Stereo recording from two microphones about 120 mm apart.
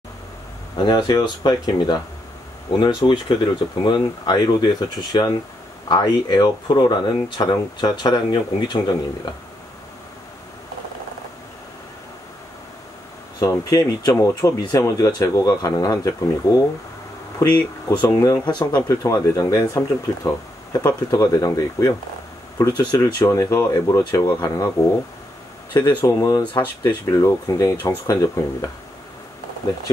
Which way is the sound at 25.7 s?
35° left (ahead or behind).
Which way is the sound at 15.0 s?
30° left (ahead or behind).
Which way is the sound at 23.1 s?
30° left (ahead or behind).